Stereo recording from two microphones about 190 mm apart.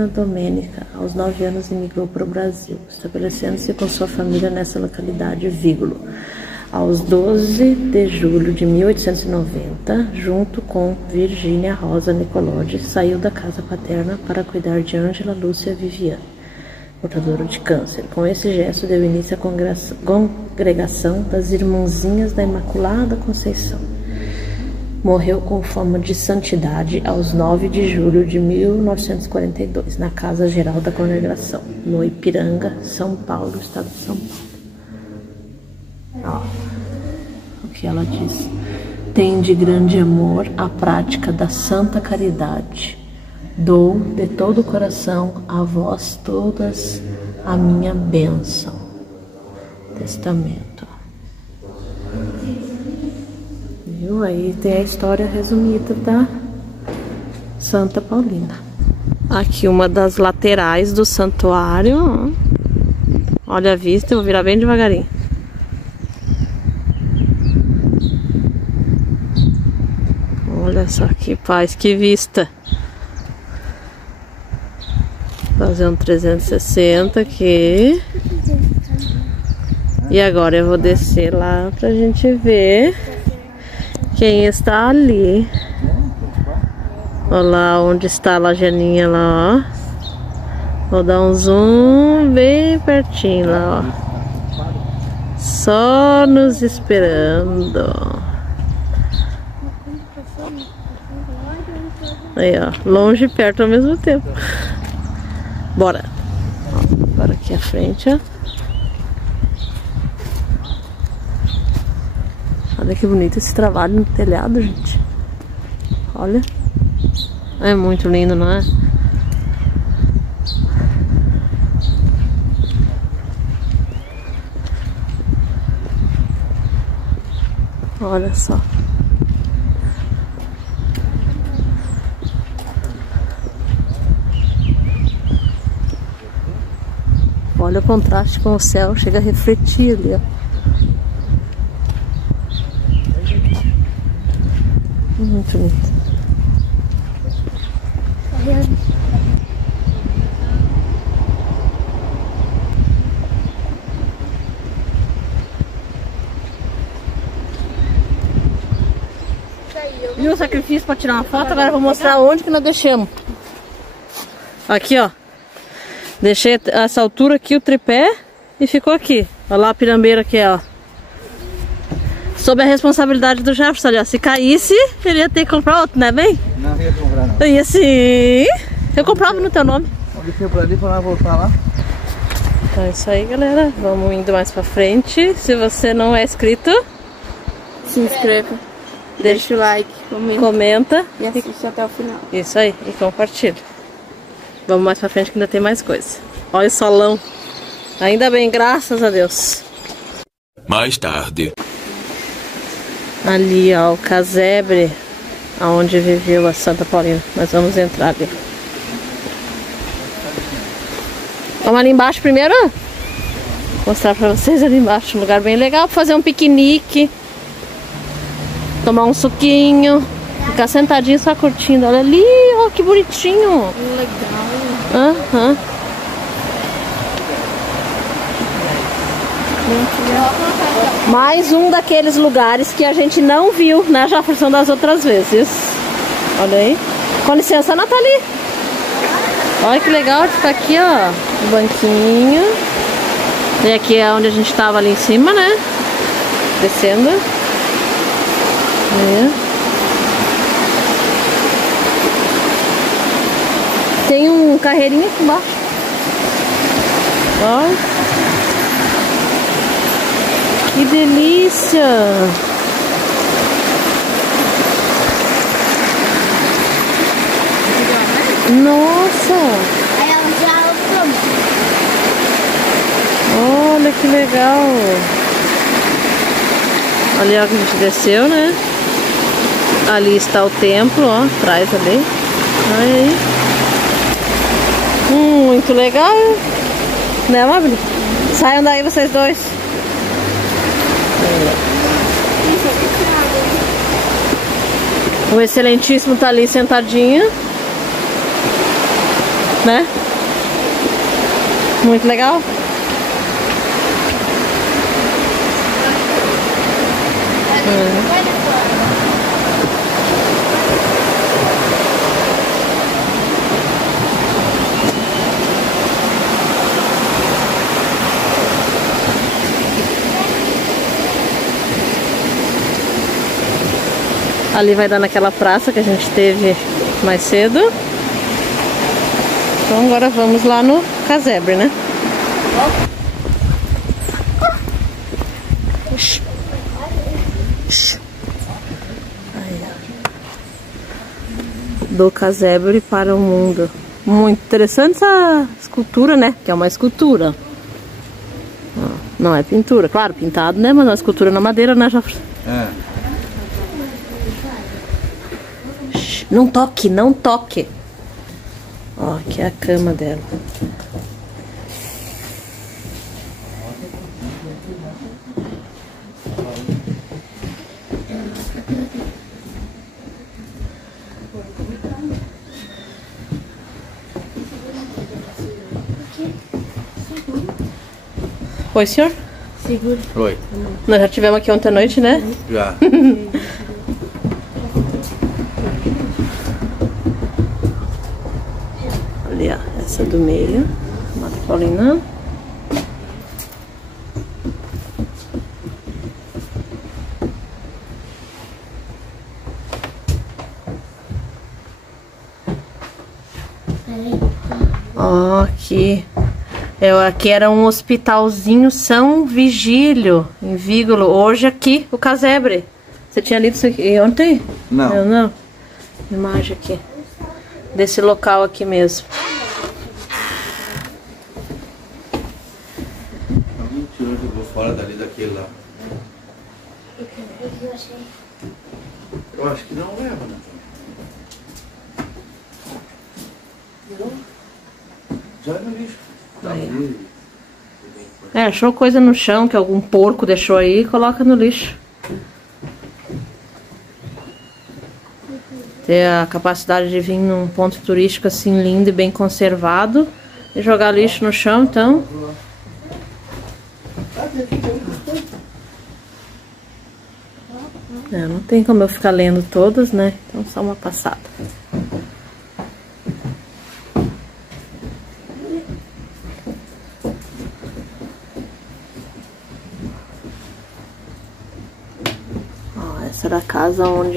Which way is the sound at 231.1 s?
15° left (ahead or behind).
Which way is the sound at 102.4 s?
5° right (ahead or behind).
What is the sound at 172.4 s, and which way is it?
Speech, centre (ahead or behind).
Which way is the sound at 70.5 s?
5° left (ahead or behind).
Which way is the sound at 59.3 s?
Centre (ahead or behind).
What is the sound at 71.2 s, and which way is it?
Speech, 5° left (ahead or behind).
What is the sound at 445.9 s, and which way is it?
Speech, centre (ahead or behind).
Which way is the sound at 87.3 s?
5° right (ahead or behind).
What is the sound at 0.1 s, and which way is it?
Speech, 10° right (ahead or behind).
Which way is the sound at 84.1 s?
Centre (ahead or behind).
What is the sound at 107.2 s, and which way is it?
Speech, centre (ahead or behind).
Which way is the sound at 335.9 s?
5° right (ahead or behind).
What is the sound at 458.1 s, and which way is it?
A woman's voice, 10° right (ahead or behind).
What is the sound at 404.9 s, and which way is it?
Speech, centre (ahead or behind).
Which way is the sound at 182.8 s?
5° left (ahead or behind).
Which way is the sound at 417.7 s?
5° left (ahead or behind).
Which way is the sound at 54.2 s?
10° right (ahead or behind).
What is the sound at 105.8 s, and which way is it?
Speech, centre (ahead or behind).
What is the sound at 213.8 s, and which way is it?
Speech, centre (ahead or behind).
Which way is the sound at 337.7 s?
15° right (ahead or behind).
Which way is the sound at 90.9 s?
5° right (ahead or behind).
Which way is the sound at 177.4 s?
Centre (ahead or behind).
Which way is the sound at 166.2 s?
Centre (ahead or behind).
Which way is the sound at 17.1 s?
10° right (ahead or behind).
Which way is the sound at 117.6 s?
5° left (ahead or behind).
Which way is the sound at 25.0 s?
5° right (ahead or behind).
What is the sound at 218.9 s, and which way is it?
Speech, 5° right (ahead or behind).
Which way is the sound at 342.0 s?
15° right (ahead or behind).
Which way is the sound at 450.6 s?
Centre (ahead or behind).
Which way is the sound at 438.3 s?
5° right (ahead or behind).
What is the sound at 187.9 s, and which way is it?
A woman's voice, 20° right (ahead or behind).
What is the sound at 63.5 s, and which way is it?
Speech, 5° left (ahead or behind).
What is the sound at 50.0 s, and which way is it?
Speech, 5° right (ahead or behind).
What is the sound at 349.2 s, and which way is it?
Speech, 15° right (ahead or behind).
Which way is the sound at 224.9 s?
Centre (ahead or behind).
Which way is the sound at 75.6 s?
5° left (ahead or behind).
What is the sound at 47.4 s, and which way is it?
Speech, 5° right (ahead or behind).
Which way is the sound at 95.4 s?
Centre (ahead or behind).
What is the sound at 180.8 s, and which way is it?
Speech, 15° left (ahead or behind).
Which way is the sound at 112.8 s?
10° left (ahead or behind).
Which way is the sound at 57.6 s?
5° right (ahead or behind).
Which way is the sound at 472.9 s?
10° right (ahead or behind).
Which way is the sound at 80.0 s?
Centre (ahead or behind).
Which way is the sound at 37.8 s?
5° right (ahead or behind).